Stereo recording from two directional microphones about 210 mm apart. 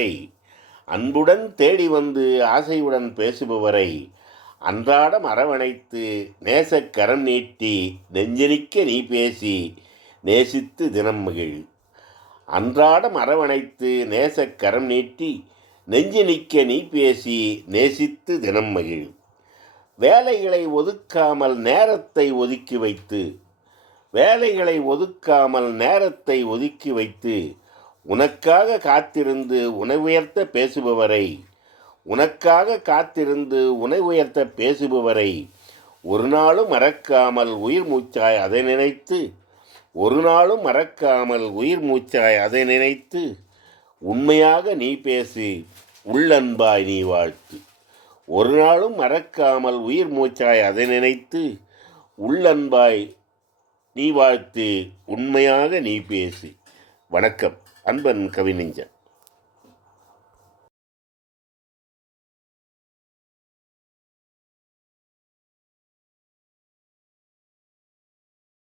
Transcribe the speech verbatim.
அன்புடன் தேடி வந்து ஆசையுடன் பேசுபவரை அன்றாடம் அரவணைத்து நேசக்கரம் நீட்டி நெஞ்சனிக்க நீ பேசி நேசித்து தினம் மகிழ். அன்றாடம் அரவணைத்து நேசக்கரம் நீட்டி நெஞ்சனிக்க நீ பேசி நேசித்து தினம் மகிழ். வேலைகளை ஒதுக்காமல் நேரத்தை ஒதுக்கி வைத்து வேலைகளை ஒதுக்காமல் நேரத்தை ஒதுக்கி வைத்து உனக்காக காத்திருந்து உனை உயர்த்த பேசுபவரை உனக்காக காத்திருந்து உனை உயர்த்த பேசுபவரை ஒரு நாளும் மறக்காமல் உயிர் மூச்சாய் அதை நினைத்து ஒரு நாளும் மறக்காமல் உயிர் மூச்சாய் அதை நினைத்து உண்மையாக நீ பேசு உள்ளன்பாய் நீ வாழ்த்து. ஒரு நாளும் மறக்காமல் உயிர் மூச்சாய் அதை நினைத்து உள்ளன்பாய் நீ வாழ்த்து உண்மையாக நீ பேசு. வணக்கம். அன்பன் கவிநெஞ்சன்.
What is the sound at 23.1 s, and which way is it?
Speech, 25° right (ahead or behind).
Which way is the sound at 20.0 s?
25° right (ahead or behind).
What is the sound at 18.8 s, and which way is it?
A man's voice, 35° right (ahead or behind).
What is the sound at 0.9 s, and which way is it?
Speech, 25° right (ahead or behind).